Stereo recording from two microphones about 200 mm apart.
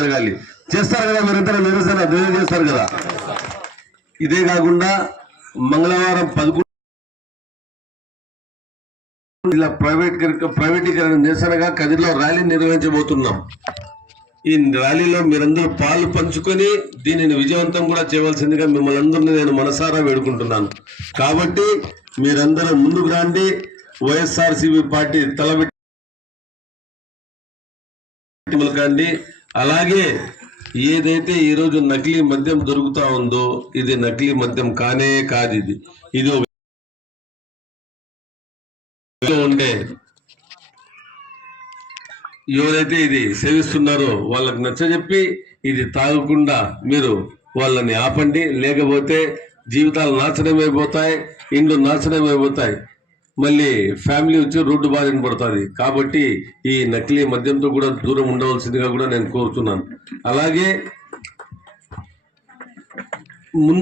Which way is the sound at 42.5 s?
55° right (ahead or behind).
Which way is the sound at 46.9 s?
55° right (ahead or behind).